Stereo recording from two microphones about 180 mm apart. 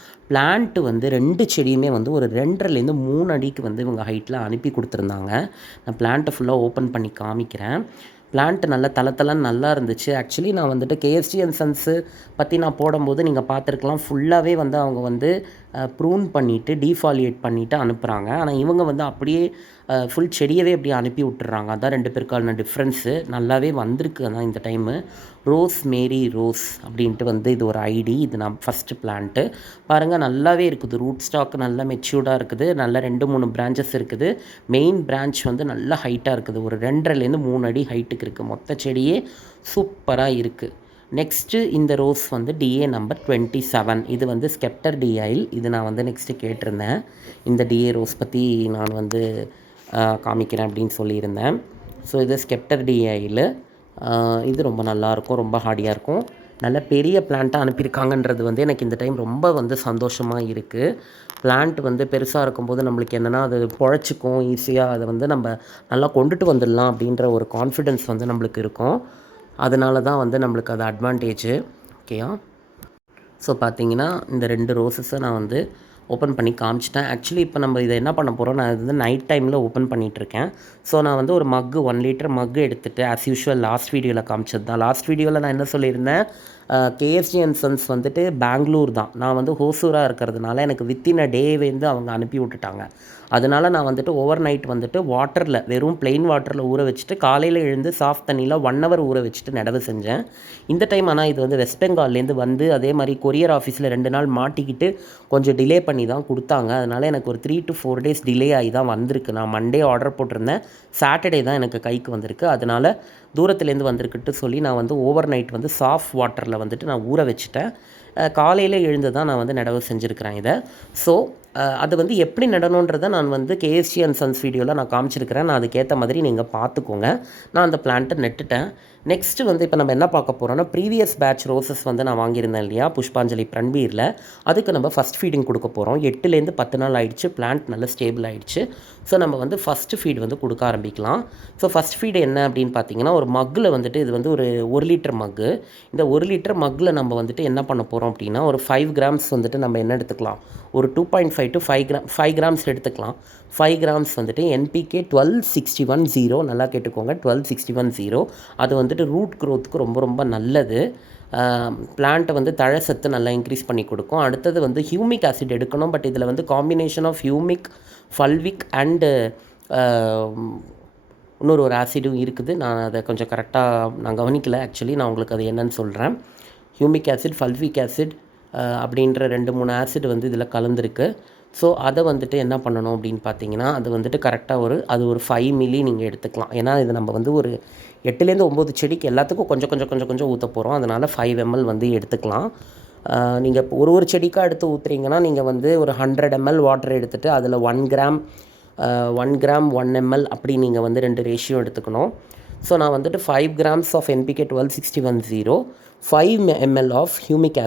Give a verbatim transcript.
Plant வந்து ரெண்டு செடியுமே வந்து ஒரு ரெண்டரைலேருந்து மூணு அடிக்கு வந்து இவங்க ஹைட்டில் அனுப்பி கொடுத்துருந்தாங்க. நான் பிளான்ட்டை ஃபுல்லாக ஓப்பன் பண்ணி காமிக்கிறேன். பிளான்ட்டு நல்லா தலை தலைன்னு நல்லா இருந்துச்சு. ஆக்சுவலி நான் வந்துட்டு கேஎஸ்டி அண்ட் சன்ஸு பற்றி நான் போடும்போது நீங்கள் பார்த்துருக்கலாம், ஃபுல்லாகவே வந்து அவங்க வந்து ப்ரூன் பண்ணிவிட்டு டீஃபாலியேட் பண்ணிவிட்டு அனுப்புகிறாங்க. ஆனால் இவங்க வந்து அப்படியே ஃபுல் செடியவே அப்படியே அனுப்பி விட்டுறாங்க. அதான் ரெண்டு பேருக்கான டிஃப்ரென்ஸு. நல்லாவே வந்திருக்கு அதான் இந்த டைமு. ரோஸ் மேரி ரோஸ் அப்படின்ட்டு வந்து இது ஒரு ஐடி. இது நான் ஃபஸ்ட்டு பிளான்ட்டு பாருங்கள், நல்லாவே இருக்குது. ரூட் ஸ்டாக் நல்லா மெச்சூர்டாக இருக்குது. நல்லா ரெண்டு மூணு பிரான்ச்சஸ் இருக்குது. மெயின் பிரான்ச் வந்து நல்லா ஹைட்டாக இருக்குது. ஒரு ரெண்டரைலேருந்து மூணு அடி ஹைட்டுக்கு இருக்குது. மொத்த செடியே சூப்பராக இருக்குது. நெக்ஸ்ட்டு இந்த ரோஸ் வந்து டிஏ நம்பர் டுவெண்ட்டி செவன். இது வந்து ஸ்கெப்டர் டிஐல். இது நான் வந்து நெக்ஸ்ட்டு கேட்டிருந்தேன். இந்த டிஏ ரோஸ் பற்றி நான் வந்து காமிக்கிறேன் அப்படின்னு சொல்லியிருந்தேன். ஸோ இது ஸ்கெப்டர் டிஐயில். இது ரொம்ப நல்லாயிருக்கும், ரொம்ப ஹார்டியாக இருக்கும். நல்ல பெரிய பிளான்ட்டாக அனுப்பியிருக்காங்கன்றது வந்து எனக்கு இந்த டைம் ரொம்ப வந்து சந்தோஷமாக இருக்குது. பிளான்ட் வந்து பெருசாக இருக்கும்போது நம்மளுக்கு என்னென்னா அது பொழைச்சிக்கும் ஈஸியாக, அதை வந்து நம்ம நல்லா கொண்டுட்டு வந்துடலாம் அப்படின்ற ஒரு கான்ஃபிடென்ஸ் வந்து நம்மளுக்கு இருக்கும். அதனால தான் வந்து நம்மளுக்கு அது அட்வான்டேஜு. ஓகேயா? ஸோ பார்த்திங்கன்னா இந்த ரெண்டு ரோஸஸை நான் வந்து ஓப்பன் பண்ணி காமிச்சிட்டேன். ஆக்சுவலி இப்போ நம்ம இதை என்ன பண்ண போகிறோம், நான் இது வந்து நைட் டைமில் ஓப்பன் பண்ணிகிட்ருக்கேன். ஸோ நான் வந்து ஒரு மக்கு ஒன் லிட்டர் மக்கு எடுத்துகிட்டு ஆஸ் யூஷுவல் லாஸ்ட் வீடியோவில் காமிச்சது தான். லாஸ்ட் வீடியோவில் நான் என்ன சொல்லியிருந்தேன், கேஎஸ்டி அண்ட் சன்ஸ் வந்துட்டு பெங்களூர் தான். நான் வந்து ஹோசூராக இருக்கிறதுனால எனக்கு வித்தின் அ டே வந்து அவங்க அனுப்பி விட்டுட்டாங்க. அதனால் நான் வந்துட்டு ஓவர் நைட் வந்துட்டு வாட்டரில் வெறும் பிளெயின் வாட்டரில் ஊற வச்சுட்டு காலையில் எழுந்து சாஃப்ட் தண்ணியில் ஒன் ஹவர் ஊற வச்சுட்டு நடவு செஞ்சேன். இந்த டைம் ஆனால் இது வந்து வெஸ்ட் பெங்கால்லேருந்து வந்து அதே மாதிரி கொரியர் ஆஃபீஸில் ரெண்டு நாள் மாட்டிக்கிட்டு கொஞ்சம் டிலே பண்ணி தான் கொடுத்தாங்க. அதனால் எனக்கு ஒரு three to four days delay ஆகி தான் வந்திருக்கு. நான் மண்டே ஆர்டர் போட்டிருந்தேன், சாட்டர்டே தான் எனக்கு கைக்கு வந்திருக்கு. அதனால் தூரத்துலேருந்து வந்திருக்குட்டு சொல்லி நான் வந்து ஓவர் நைட் வந்து சாஃப்ட் வாட்டரில் வந்துட்டு நான் ஊற வச்சுட்டேன். காலையில் எழுந்து தான் நான் வந்து நடவு செஞ்சுருக்கிறேன் இதை. ஸோ அது வந்து எப்படி நடணுன்றதை நான் வந்து கேஎஸ்டி அண்ட் சன்ஸ் வீடியோவில் நான் காமிச்சிருக்கிறேன். நான் அதுக்கேற்ற மாதிரி நீங்கள் பார்த்துக்கோங்க. நான் அந்த பிளான்ட்டை நட்டுட்டேன். நெக்ஸ்ட்டு வந்து இப்போ நம்ம என்ன பார்க்க போகிறோன்னா, ப்ரீவியஸ் பேட்ச் ரோசஸ் வந்து நான் வாங்கியிருந்தேன் இல்லையா புஷ்பாஞ்சலி பிரண்பீரில், அதுக்கு நம்ம ஃபஸ்ட் ஃபீடிங் கொடுக்க போகிறோம். எட்டுலேருந்து பத்து நாள் ஆகிடுச்சு. பிளான்ட் நல்லா ஸ்டேபிள் ஆகிடுச்சு. ஸோ நம்ம வந்து ஃபஸ்ட்டு ஃபீட் வந்து கொடுக்க ஆரம்பிக்கலாம். ஸோ ஃபஸ்ட் ஃபீடு என்ன அப்படின்னு பார்த்தீங்கன்னா, ஒரு மக்கில் வந்துட்டு இது வந்து ஒரு ஒரு லிட்டர் மக்கு. இந்த ஒரு லிட்டர் மக்கில் நம்ம வந்துட்டு என்ன பண்ண போகிறோம் அப்படின்னா, ஒரு ஃபைவ் கிராம்ஸ் வந்துட்டு நம்ம என்ன எடுத்துக்கலாம், ஒரு two point five to five gram five grams எடுத்துக்கலாம். ஃபைவ் கிராம்ஸ் வந்துட்டு NPK twelve sixty one zero நல்லா கேட்டுக்கோங்க, டுவெல் சிக்ஸ்டி ஒன் ஜீரோ. அது வந்துட்டு ரூட் க்ரோத்துக்கு ரொம்ப ரொம்ப நல்லது. பிளான்ட்டை வந்து தழை சத்து நல்லா இன்க்ரீஸ் பண்ணி கொடுக்கும். அடுத்தது வந்து ஹியூமிக் ஆசிட் எடுக்கணும். பட் இதில் வந்து combination of humic, fulvic and இன்னொரு ஒரு ஆசிடும் இருக்குது. நான் அதை கொஞ்சம் கரெக்டாக நான் கவனிக்கலை. ஆக்சுவலி நான் உங்களுக்கு அது என்னன்னு சொல்கிறேன். ஹியூமிக் ஆசிட், ஃபல்விக் ஆசிட் அப்படின்ற ரெண்டு மூணு ஆசிட் வந்து இதில் கலந்துருக்கு. ஸோ அதை வந்துட்டு என்ன பண்ணணும் அப்படின்னு பார்த்தீங்கன்னா, அது வந்துட்டு கரெக்டாக ஒரு அது ஒரு ஃபைவ் மில்லி நீங்கள் எடுத்துக்கலாம். ஏன்னா இது நம்ம வந்து ஒரு எட்டுலேருந்து ஒம்பது செடிக்கு எல்லாத்துக்கும் கொஞ்சம் கொஞ்சம் கொஞ்சம் கொஞ்சம் ஊற்ற போகிறோம். அதனால் ஃபைவ் எம்எல் வந்து எடுத்துக்கலாம். நீங்கள் ஒரு ஒரு செடிக்காக எடுத்து ஊற்றுறீங்கன்னா நீங்கள் வந்து ஒரு ஹண்ட்ரட் எம்எல் வாட்டர் எடுத்துகிட்டு அதில் one gram one gram one ML அப்படி நீங்கள் வந்து ரெண்டு ரேஷியோ எடுத்துக்கணும். ஸோ நான் வந்துட்டு five grams of NPK twelve sixty one zero, five ML of humic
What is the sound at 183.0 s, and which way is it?
Speech, centre (ahead or behind).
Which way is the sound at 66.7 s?
25° left (ahead or behind).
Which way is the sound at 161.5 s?
5° left (ahead or behind).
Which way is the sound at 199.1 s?
5° left (ahead or behind).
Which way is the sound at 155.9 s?
35° left (ahead or behind).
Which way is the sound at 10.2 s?
15° left (ahead or behind).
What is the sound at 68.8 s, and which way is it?
Speech, 15° left (ahead or behind).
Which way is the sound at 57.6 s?
5° right (ahead or behind).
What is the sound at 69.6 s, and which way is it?
Speech, 5° left (ahead or behind).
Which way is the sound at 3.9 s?
Centre (ahead or behind).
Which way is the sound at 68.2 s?
5° right (ahead or behind).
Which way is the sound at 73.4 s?
10° left (ahead or behind).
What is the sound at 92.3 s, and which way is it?
Speech, 5° left (ahead or behind).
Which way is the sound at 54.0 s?
20° left (ahead or behind).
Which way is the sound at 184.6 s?
5° left (ahead or behind).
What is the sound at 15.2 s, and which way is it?
Speech, 5° left (ahead or behind).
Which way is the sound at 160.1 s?
5° left (ahead or behind).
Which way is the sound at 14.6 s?
15° left (ahead or behind).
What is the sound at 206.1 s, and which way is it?
Speech, 15° left (ahead or behind).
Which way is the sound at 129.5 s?
25° left (ahead or behind).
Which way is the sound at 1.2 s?
20° left (ahead or behind).